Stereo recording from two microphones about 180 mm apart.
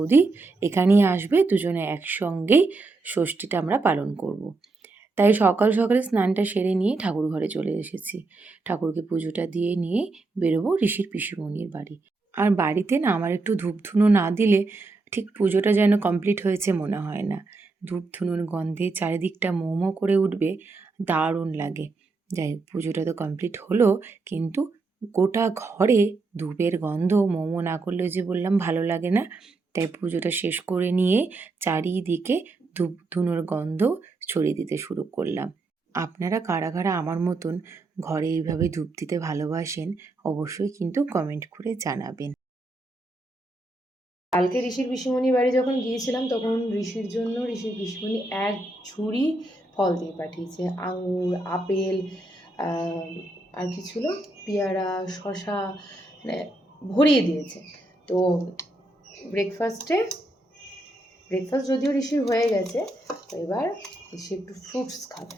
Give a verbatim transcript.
বৌদি এখানেই আসবে, দুজনে একসঙ্গেই ষষ্ঠীটা আমরা পালন করব। তাই সকাল সকালে স্নানটা সেরে নিয়ে ঠাকুর ঘরে চলে এসেছি। ঠাকুরকে পুজোটা দিয়ে নিয়ে বেরোবো ঋষির পিসিমণির বাড়ি। আর বাড়িতে না আমার একটু ধূপধুনো না দিলে ঠিক পুজোটা যেন কমপ্লিট হয়েছে মনে হয় না। ধূপধুনোর গন্ধে চারিদিকটা মোমো করে উঠবে, দারুণ লাগে। যাই হোক, পুজোটা তো কমপ্লিট হলো, কিন্তু গোটা ঘরে ধূপের গন্ধ, মোমো না করলেও যে বললাম ভালো লাগে না। তাই পুজোটা শেষ করে নিয়ে চারিদিকে ধূপ ধুনোর গন্ধ ছড়িয়ে দিতে শুরু করলাম। আপনারা কারা কারা আমার মতন ঘরে এইভাবে ধূপ দিতে ভালোবাসেন অবশ্যই কিন্তু কমেন্ট করে জানাবেন। কালকে ঋষির পিসিমণির বাড়ি যখন গিয়েছিলাম তখন ঋষির জন্য ঋষির পিসিমণি এক ঝুড়ি ফল দিয়ে পাঠিয়েছে। আঙুর, আপেল, আর কি ছিল, পেয়ারা, শশা, মানে ভরিয়ে দিয়েছে। তো ব্রেকফাস্টে ব্রেকফাস্ট যদিও ঋষির হয়ে গেছে, তো এবার ঋষি একটু ফ্রুটস খাবে।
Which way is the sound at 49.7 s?
20° left (ahead or behind).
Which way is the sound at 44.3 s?
15° left (ahead or behind).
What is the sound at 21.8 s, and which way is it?
Speech, 15° right (ahead or behind).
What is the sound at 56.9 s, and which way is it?
A woman's voice, 25° left (ahead or behind).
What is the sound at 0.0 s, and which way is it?
Speech, 10° right (ahead or behind).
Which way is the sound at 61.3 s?
20° left (ahead or behind).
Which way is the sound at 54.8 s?
20° left (ahead or behind).